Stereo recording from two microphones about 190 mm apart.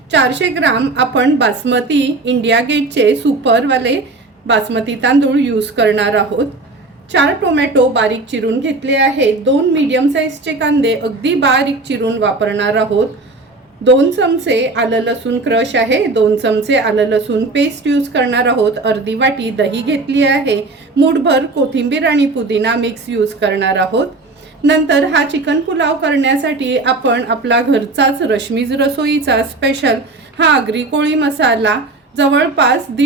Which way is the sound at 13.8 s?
70° right (ahead or behind).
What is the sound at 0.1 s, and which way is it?
A woman's voice, 70° right (ahead or behind).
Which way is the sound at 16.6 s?
70° right (ahead or behind).